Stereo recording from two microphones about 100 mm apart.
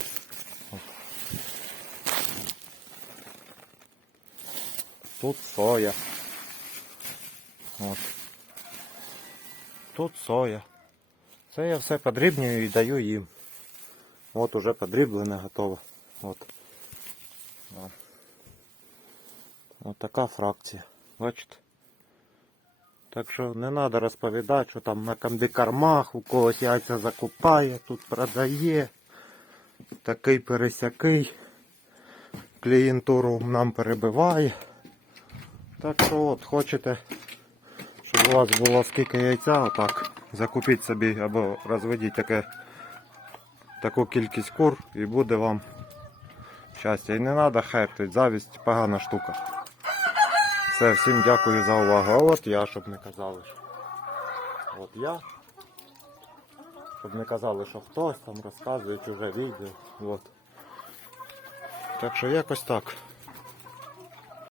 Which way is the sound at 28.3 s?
5° right (ahead or behind).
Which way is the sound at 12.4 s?
30° right (ahead or behind).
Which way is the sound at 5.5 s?
30° right (ahead or behind).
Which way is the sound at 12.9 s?
20° right (ahead or behind).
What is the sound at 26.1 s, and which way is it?
A man's voice, 10° right (ahead or behind).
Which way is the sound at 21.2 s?
15° right (ahead or behind).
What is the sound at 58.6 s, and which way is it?
Speech, 45° right (ahead or behind).